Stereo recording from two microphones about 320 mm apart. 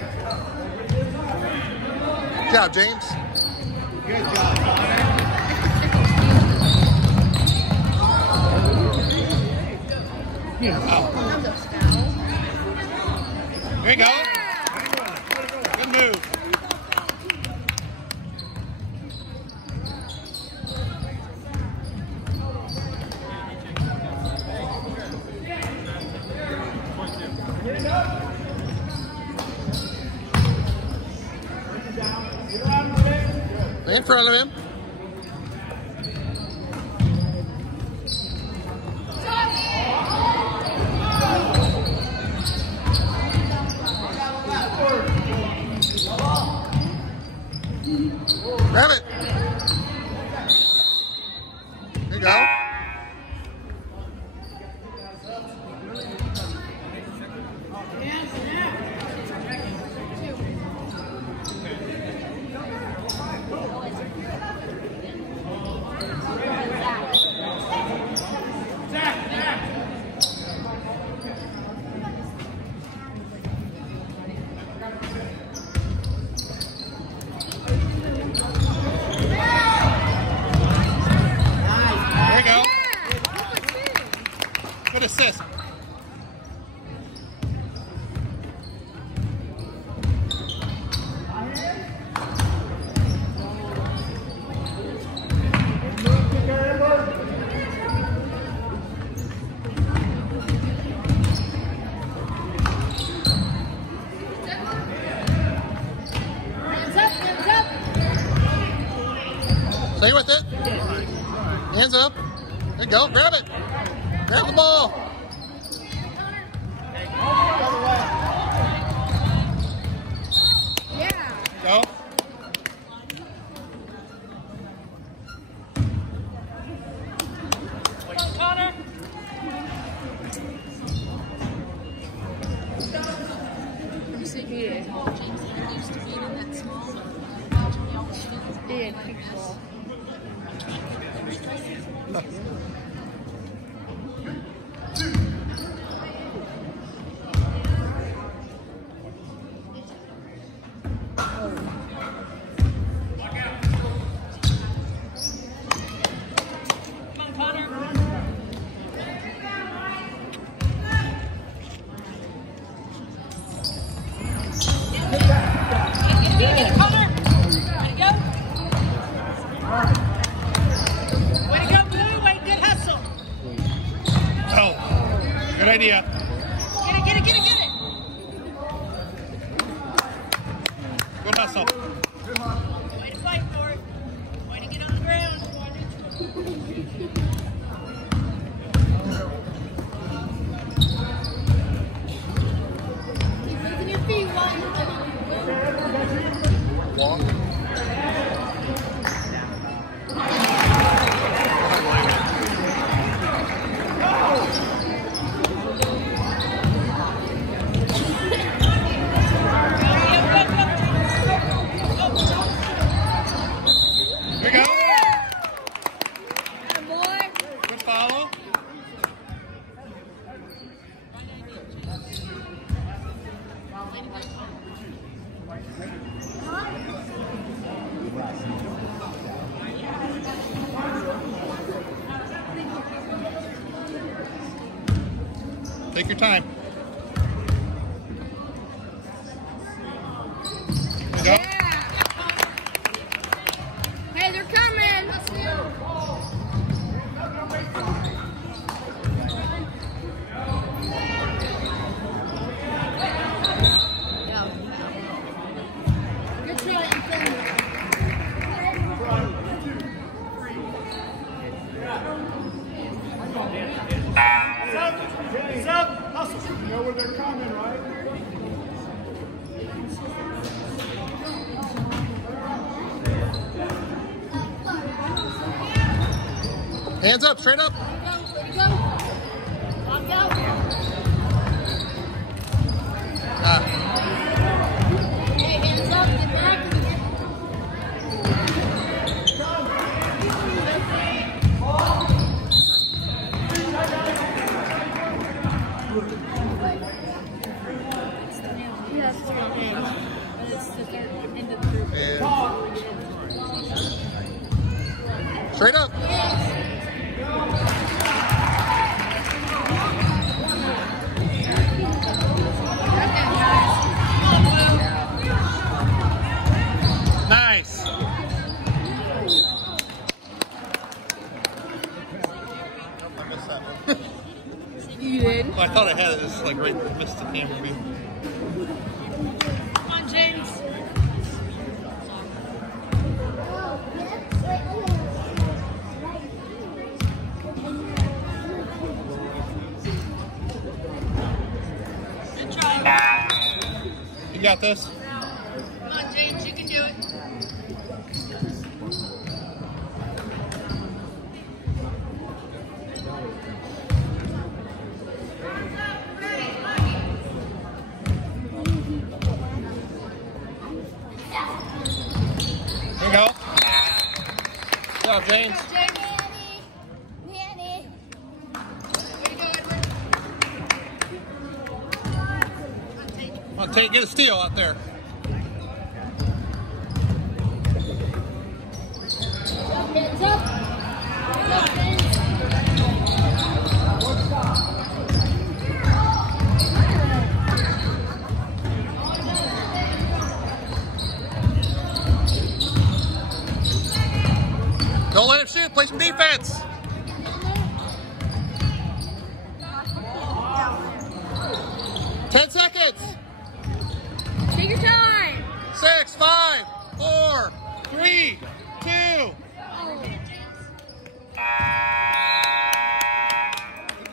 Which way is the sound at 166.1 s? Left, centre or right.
Centre.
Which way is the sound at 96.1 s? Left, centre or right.
Centre.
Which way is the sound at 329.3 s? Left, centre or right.
Centre.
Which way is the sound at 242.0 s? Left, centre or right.
Right.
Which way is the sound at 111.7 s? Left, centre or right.
Centre.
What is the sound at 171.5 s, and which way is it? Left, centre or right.
Basketball bounce, left.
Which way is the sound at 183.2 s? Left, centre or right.
Left.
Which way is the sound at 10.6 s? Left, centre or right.
Right.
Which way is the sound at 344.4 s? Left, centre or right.
Right.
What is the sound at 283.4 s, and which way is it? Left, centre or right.
Basketball bounce, centre.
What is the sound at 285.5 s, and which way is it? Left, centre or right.
Basketball bounce, centre.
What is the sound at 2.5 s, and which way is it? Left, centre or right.
Speech, centre.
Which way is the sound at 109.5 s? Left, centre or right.
Centre.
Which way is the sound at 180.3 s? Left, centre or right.
Right.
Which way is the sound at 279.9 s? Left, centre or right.
Centre.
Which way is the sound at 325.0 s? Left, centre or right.
Right.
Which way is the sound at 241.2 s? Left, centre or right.
Right.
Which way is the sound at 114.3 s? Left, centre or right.
Centre.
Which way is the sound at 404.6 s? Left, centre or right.
Right.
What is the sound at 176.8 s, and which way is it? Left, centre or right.
Basketball bounce, left.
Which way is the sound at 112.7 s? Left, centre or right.
Centre.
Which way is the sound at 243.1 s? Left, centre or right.
Right.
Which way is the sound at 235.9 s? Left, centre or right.
Right.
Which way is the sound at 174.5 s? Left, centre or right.
Right.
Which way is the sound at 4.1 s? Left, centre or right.
Right.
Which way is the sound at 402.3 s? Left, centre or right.
Centre.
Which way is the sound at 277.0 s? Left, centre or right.
Centre.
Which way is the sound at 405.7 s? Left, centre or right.
Centre.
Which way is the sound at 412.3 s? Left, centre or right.
Centre.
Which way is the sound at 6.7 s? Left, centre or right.
Centre.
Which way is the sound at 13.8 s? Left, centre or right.
Right.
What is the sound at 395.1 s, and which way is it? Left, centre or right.
A man's voice, centre.